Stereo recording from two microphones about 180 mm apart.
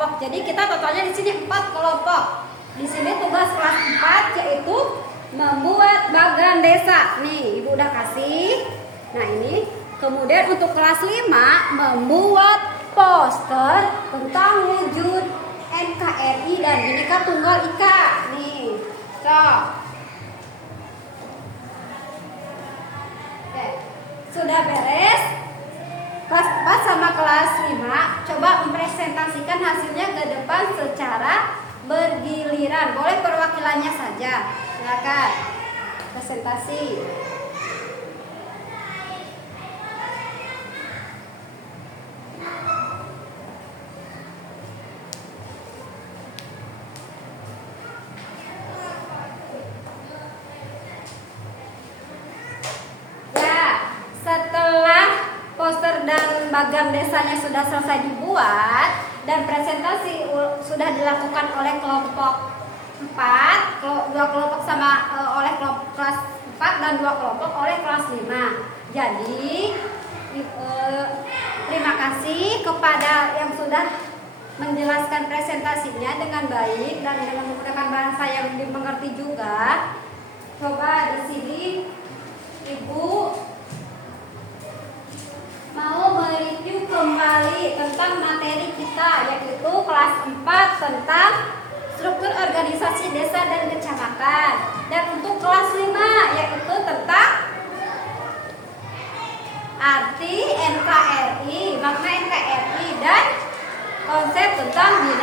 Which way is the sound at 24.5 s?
35° left (ahead or behind).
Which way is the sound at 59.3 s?
Centre (ahead or behind).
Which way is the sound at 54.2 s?
5° right (ahead or behind).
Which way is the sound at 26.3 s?
15° left (ahead or behind).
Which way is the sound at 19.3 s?
45° left (ahead or behind).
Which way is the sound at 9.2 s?
70° right (ahead or behind).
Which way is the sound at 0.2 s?
Centre (ahead or behind).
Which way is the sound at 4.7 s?
35° right (ahead or behind).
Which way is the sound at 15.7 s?
20° left (ahead or behind).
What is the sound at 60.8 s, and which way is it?
A woman's voice, centre (ahead or behind).